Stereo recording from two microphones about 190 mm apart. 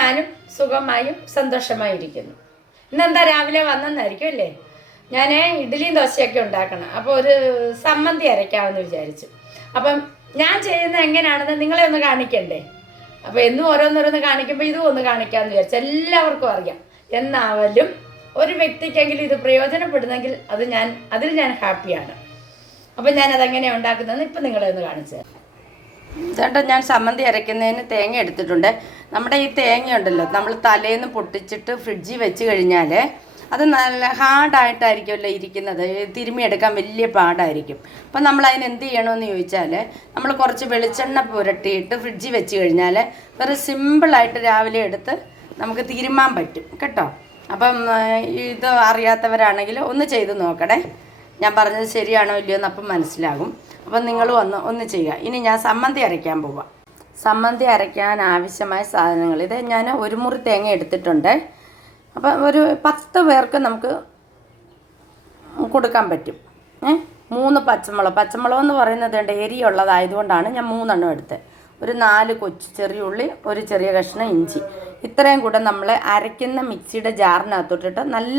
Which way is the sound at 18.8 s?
15° left (ahead or behind).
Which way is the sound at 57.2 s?
15° right (ahead or behind).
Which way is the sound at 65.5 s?
15° right (ahead or behind).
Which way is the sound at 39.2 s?
Centre (ahead or behind).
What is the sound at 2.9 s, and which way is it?
A woman's voice, 10° left (ahead or behind).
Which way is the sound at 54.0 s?
Centre (ahead or behind).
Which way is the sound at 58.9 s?
15° right (ahead or behind).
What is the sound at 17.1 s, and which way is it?
A woman's voice, 15° left (ahead or behind).